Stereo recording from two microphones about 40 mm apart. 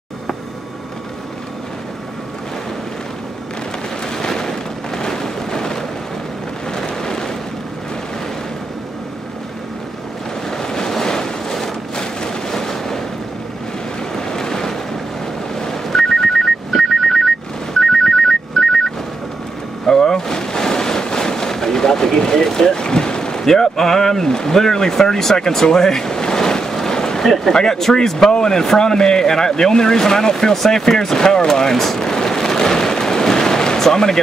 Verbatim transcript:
Hello? Are you about to get hit yet? Yep, I'm literally thirty seconds away. I got trees bowing in front of me, and I, the only reason I don't feel safe here is the power lines. So I'm gonna get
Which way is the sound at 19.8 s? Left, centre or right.
Centre.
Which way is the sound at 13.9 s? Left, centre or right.
Centre.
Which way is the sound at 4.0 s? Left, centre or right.
Centre.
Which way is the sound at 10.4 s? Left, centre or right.
Centre.